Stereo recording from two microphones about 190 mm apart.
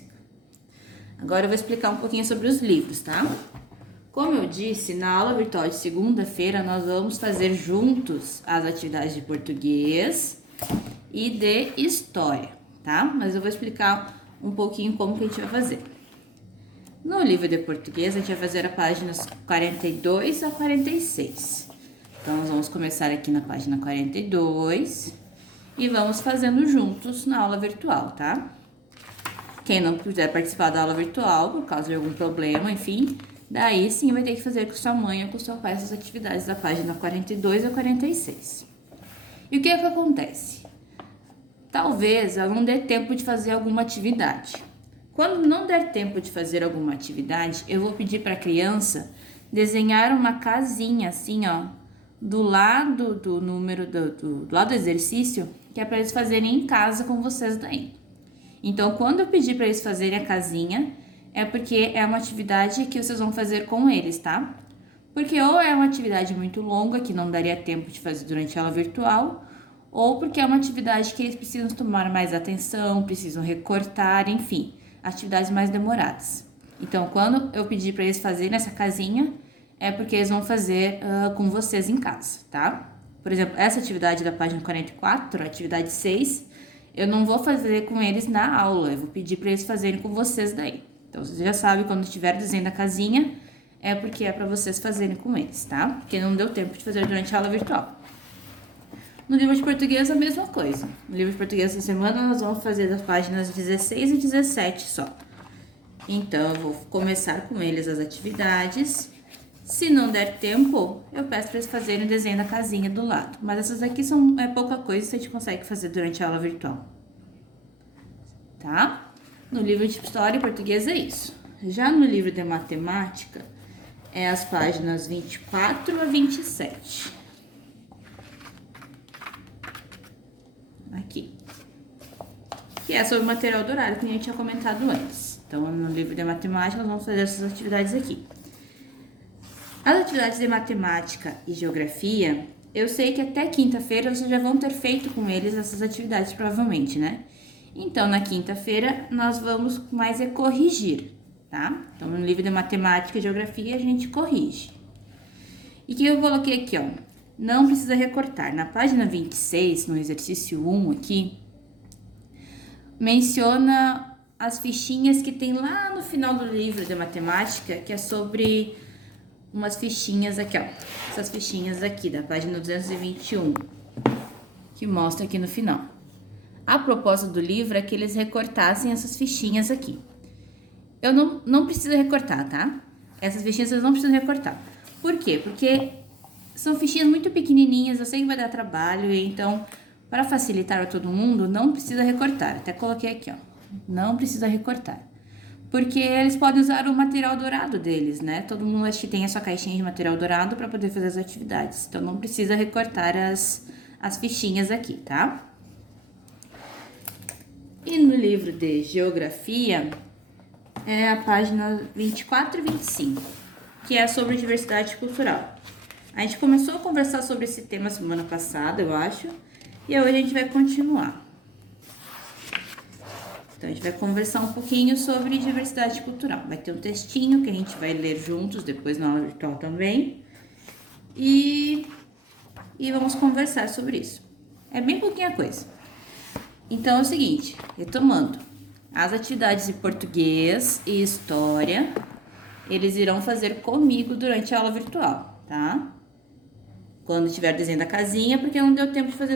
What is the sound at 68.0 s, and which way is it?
A woman's voice, 55° right (ahead or behind).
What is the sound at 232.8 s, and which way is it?
Speech, 55° right (ahead or behind).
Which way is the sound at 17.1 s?
55° right (ahead or behind).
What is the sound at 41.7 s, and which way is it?
A woman's voice, 55° right (ahead or behind).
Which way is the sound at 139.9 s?
50° right (ahead or behind).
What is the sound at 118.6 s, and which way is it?
A woman's voice, 55° right (ahead or behind).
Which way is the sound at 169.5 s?
60° right (ahead or behind).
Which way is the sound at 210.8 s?
45° right (ahead or behind).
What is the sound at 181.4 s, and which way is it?
A woman's voice, 55° right (ahead or behind).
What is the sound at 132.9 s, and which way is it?
A woman's voice, 55° right (ahead or behind).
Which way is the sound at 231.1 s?
50° right (ahead or behind).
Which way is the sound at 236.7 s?
50° right (ahead or behind).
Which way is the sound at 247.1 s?
55° right (ahead or behind).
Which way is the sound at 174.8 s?
50° right (ahead or behind).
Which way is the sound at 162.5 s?
55° right (ahead or behind).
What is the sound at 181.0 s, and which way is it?
A woman's voice, 55° right (ahead or behind).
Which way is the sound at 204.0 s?
55° right (ahead or behind).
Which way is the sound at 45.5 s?
55° right (ahead or behind).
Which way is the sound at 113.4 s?
55° right (ahead or behind).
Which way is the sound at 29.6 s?
60° right (ahead or behind).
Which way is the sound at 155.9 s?
55° right (ahead or behind).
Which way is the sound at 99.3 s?
55° right (ahead or behind).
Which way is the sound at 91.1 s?
55° right (ahead or behind).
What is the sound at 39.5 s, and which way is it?
Speech, 55° right (ahead or behind).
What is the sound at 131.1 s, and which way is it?
Speech, 55° right (ahead or behind).